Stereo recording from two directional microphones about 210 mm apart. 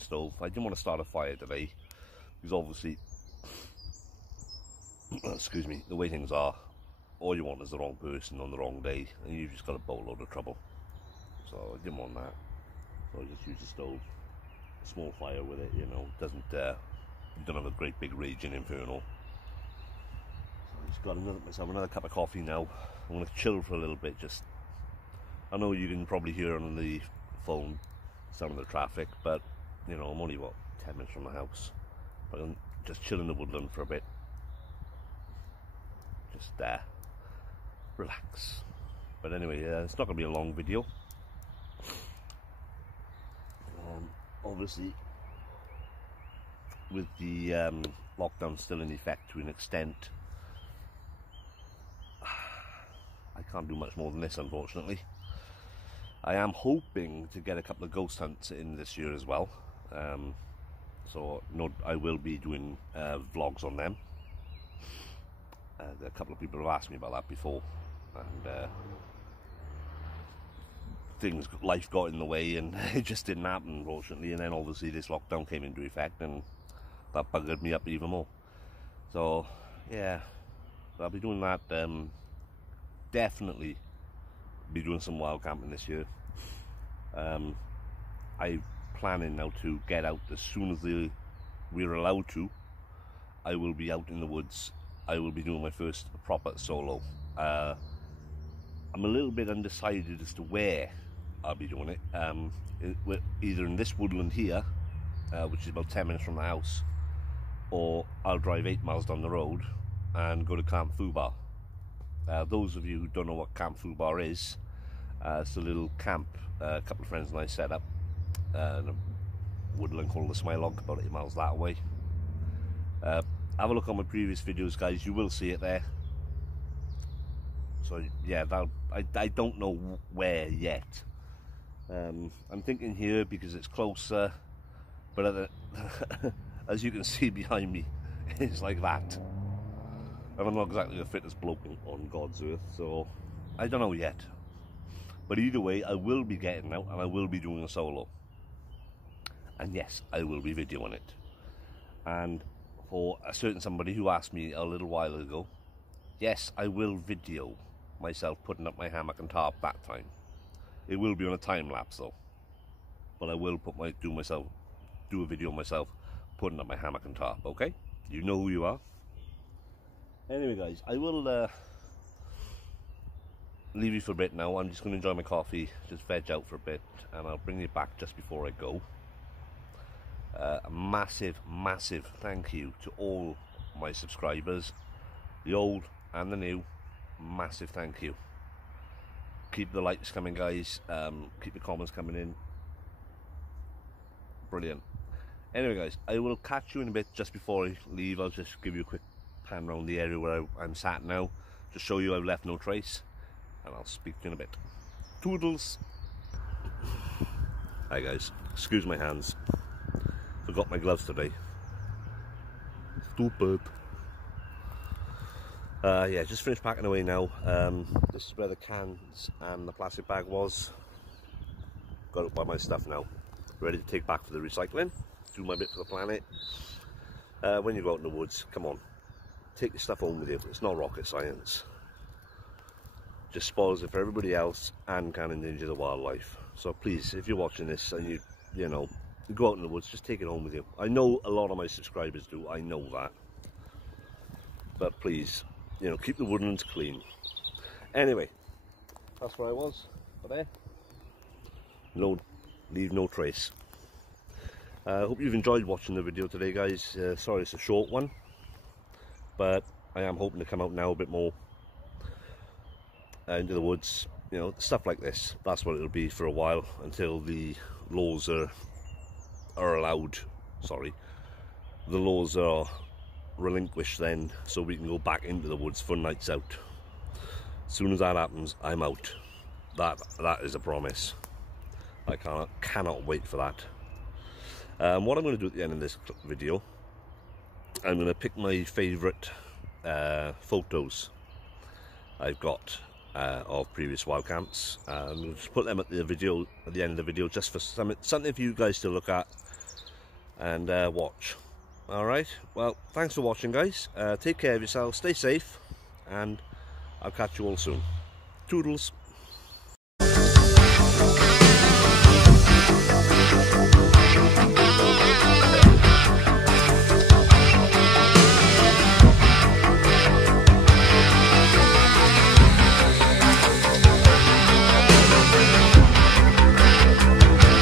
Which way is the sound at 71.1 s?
5° left (ahead or behind).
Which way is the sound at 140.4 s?
5° left (ahead or behind).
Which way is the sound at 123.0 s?
5° left (ahead or behind).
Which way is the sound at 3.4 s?
10° left (ahead or behind).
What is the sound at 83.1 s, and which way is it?
Speech, 5° left (ahead or behind).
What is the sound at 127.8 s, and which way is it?
Speech, 5° left (ahead or behind).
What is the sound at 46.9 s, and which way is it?
Speech, 5° left (ahead or behind).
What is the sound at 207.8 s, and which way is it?
Speech, 5° left (ahead or behind).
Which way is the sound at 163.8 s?
Centre (ahead or behind).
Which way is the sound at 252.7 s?
15° left (ahead or behind).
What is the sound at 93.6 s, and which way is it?
Speech, 5° left (ahead or behind).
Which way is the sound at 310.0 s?
Centre (ahead or behind).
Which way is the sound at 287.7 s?
Centre (ahead or behind).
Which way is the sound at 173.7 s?
5° left (ahead or behind).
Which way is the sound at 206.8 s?
5° left (ahead or behind).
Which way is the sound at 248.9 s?
15° left (ahead or behind).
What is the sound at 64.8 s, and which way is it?
Owl, 5° left (ahead or behind).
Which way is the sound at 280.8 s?
Centre (ahead or behind).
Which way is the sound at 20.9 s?
20° left (ahead or behind).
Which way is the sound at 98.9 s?
10° left (ahead or behind).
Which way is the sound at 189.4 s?
5° left (ahead or behind).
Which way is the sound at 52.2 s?
10° left (ahead or behind).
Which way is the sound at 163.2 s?
10° left (ahead or behind).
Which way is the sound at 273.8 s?
10° left (ahead or behind).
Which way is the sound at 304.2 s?
5° left (ahead or behind).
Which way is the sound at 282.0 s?
Centre (ahead or behind).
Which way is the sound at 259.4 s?
Centre (ahead or behind).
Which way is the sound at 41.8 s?
10° left (ahead or behind).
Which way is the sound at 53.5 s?
10° left (ahead or behind).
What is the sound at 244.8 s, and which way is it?
Speech, 10° left (ahead or behind).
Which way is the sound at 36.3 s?
5° left (ahead or behind).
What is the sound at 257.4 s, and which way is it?
Speech, 10° left (ahead or behind).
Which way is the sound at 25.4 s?
10° left (ahead or behind).